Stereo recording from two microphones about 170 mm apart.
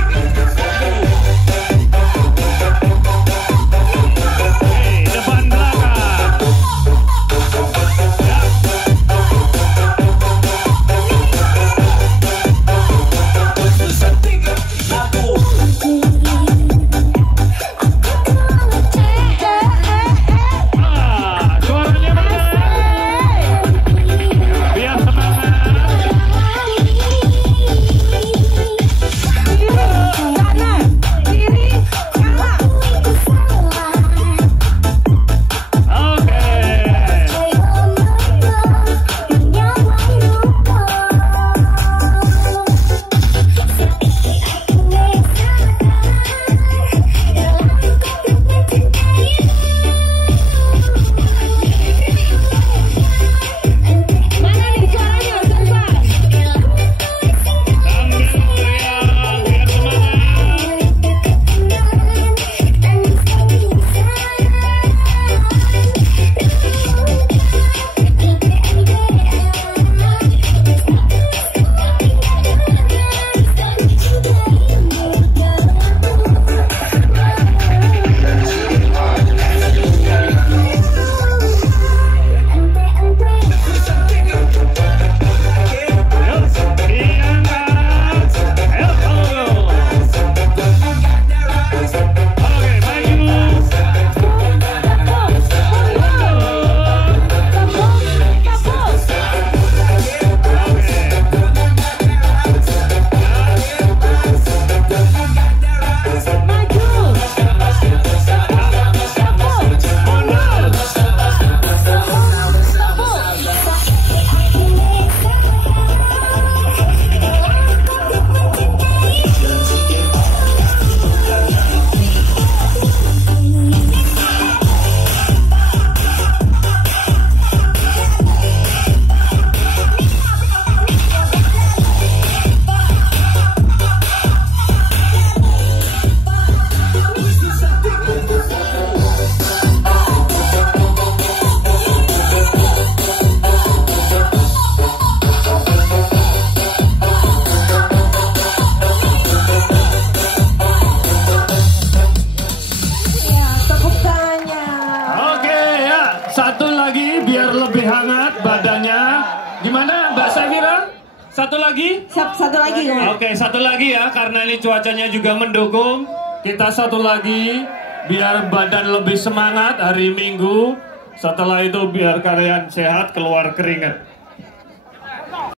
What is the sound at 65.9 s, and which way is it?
Music, 50° left (ahead or behind).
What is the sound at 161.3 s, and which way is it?
A woman's voice, 40° left (ahead or behind).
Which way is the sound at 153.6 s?
35° left (ahead or behind).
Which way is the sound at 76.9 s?
10° left (ahead or behind).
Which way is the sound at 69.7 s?
50° left (ahead or behind).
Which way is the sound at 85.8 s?
5° right (ahead or behind).